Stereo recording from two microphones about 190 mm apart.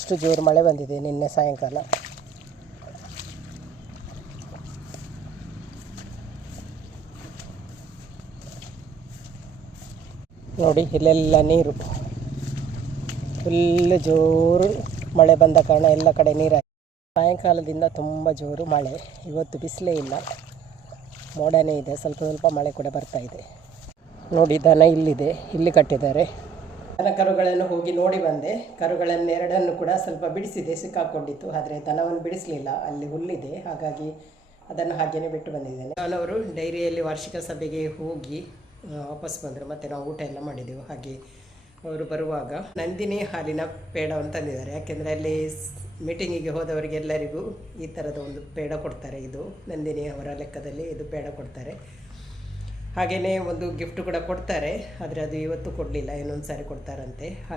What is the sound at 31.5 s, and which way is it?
A woman's voice, 30° left (ahead or behind).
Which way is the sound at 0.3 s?
25° left (ahead or behind).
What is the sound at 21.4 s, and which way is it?
Speech, 20° left (ahead or behind).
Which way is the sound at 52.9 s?
Centre (ahead or behind).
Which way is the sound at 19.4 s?
25° left (ahead or behind).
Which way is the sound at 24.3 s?
20° left (ahead or behind).